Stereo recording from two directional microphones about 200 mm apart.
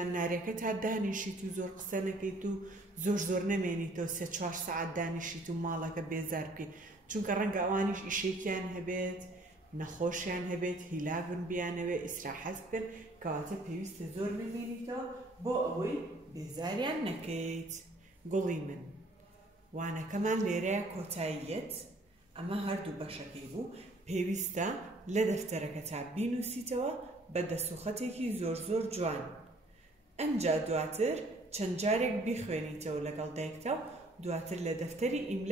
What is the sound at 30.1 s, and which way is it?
A woman's voice, 30° right (ahead or behind).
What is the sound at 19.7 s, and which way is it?
A woman's voice, 40° right (ahead or behind).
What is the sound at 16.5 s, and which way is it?
A woman's voice, 20° right (ahead or behind).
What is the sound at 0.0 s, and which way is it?
Speech, 40° right (ahead or behind).